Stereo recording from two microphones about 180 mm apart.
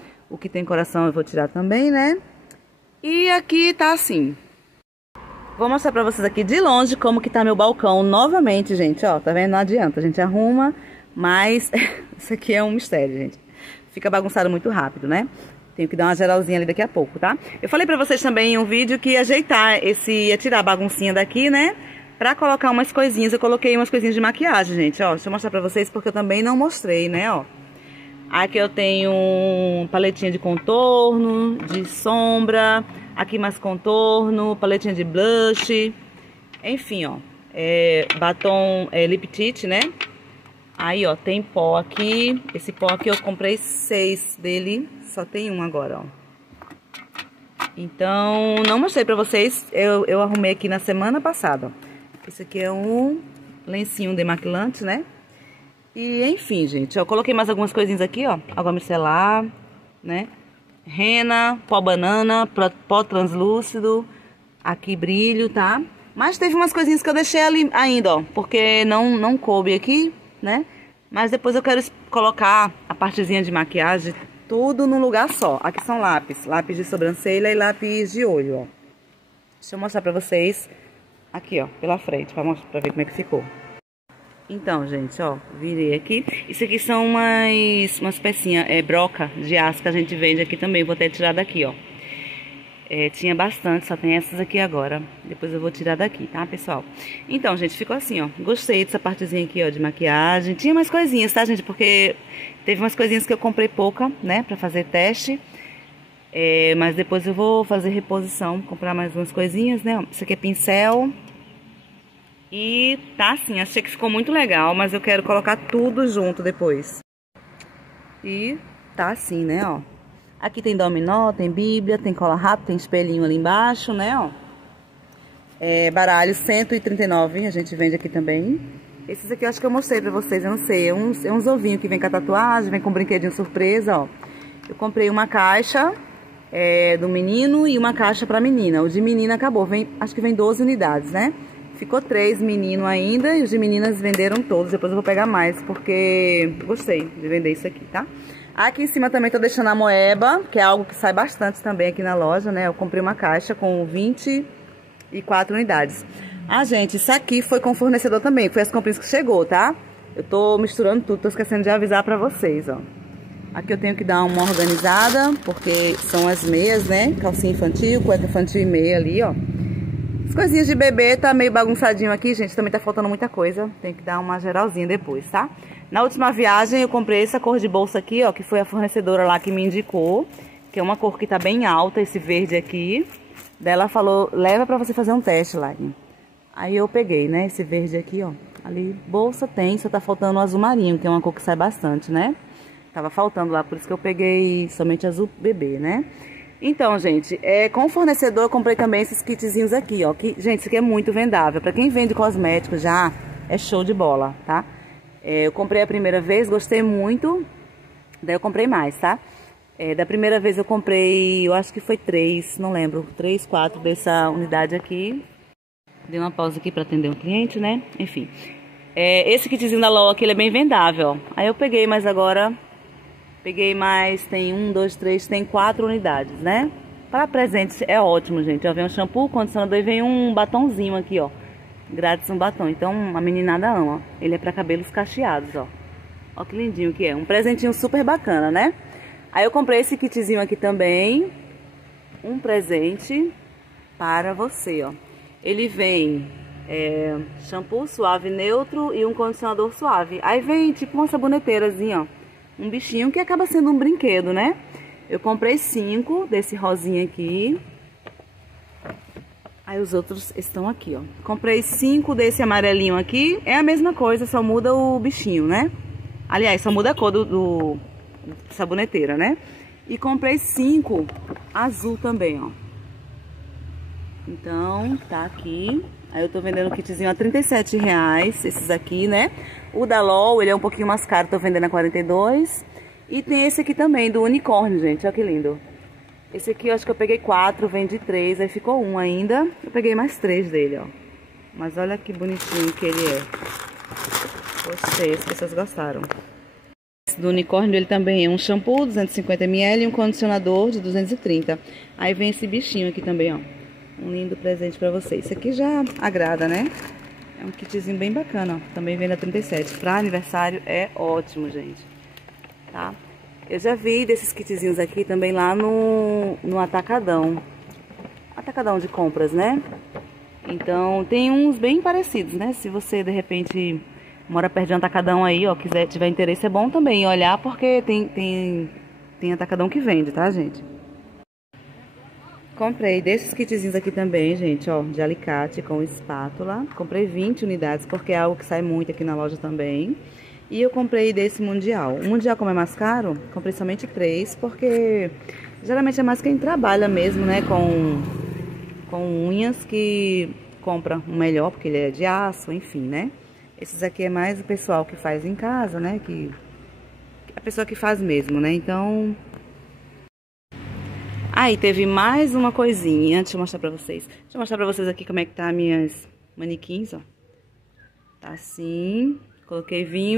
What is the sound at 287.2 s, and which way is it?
Speech, 10° right (ahead or behind).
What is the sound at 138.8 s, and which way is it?
A woman's voice, 25° right (ahead or behind).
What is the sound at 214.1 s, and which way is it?
Speech, 15° right (ahead or behind).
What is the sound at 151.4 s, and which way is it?
Speech, 10° right (ahead or behind).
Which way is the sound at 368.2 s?
Centre (ahead or behind).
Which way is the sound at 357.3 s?
5° right (ahead or behind).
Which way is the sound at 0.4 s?
Centre (ahead or behind).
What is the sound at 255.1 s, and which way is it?
A woman's voice, 15° right (ahead or behind).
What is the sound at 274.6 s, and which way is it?
Speech, 25° right (ahead or behind).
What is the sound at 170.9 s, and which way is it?
Speech, 15° right (ahead or behind).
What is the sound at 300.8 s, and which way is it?
A woman's voice, centre (ahead or behind).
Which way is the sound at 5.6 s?
5° right (ahead or behind).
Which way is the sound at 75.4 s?
Centre (ahead or behind).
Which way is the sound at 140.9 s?
15° right (ahead or behind).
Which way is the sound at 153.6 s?
35° right (ahead or behind).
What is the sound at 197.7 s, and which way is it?
Speech, 20° right (ahead or behind).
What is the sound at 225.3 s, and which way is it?
Speech, 10° right (ahead or behind).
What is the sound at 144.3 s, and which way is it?
Speech, centre (ahead or behind).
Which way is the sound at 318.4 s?
10° right (ahead or behind).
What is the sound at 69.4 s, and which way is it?
Speech, 10° right (ahead or behind).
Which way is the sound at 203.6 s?
30° right (ahead or behind).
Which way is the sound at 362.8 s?
15° right (ahead or behind).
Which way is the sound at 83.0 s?
15° right (ahead or behind).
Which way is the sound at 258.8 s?
10° right (ahead or behind).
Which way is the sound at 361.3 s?
10° right (ahead or behind).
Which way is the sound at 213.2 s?
35° right (ahead or behind).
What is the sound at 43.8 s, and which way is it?
Speech, 15° right (ahead or behind).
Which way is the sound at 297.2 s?
5° right (ahead or behind).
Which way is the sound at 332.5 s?
5° right (ahead or behind).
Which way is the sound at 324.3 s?
10° right (ahead or behind).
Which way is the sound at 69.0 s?
15° right (ahead or behind).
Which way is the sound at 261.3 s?
10° right (ahead or behind).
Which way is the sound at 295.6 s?
Centre (ahead or behind).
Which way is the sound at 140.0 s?
25° right (ahead or behind).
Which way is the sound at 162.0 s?
5° right (ahead or behind).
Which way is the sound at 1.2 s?
10° left (ahead or behind).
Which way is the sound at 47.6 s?
Centre (ahead or behind).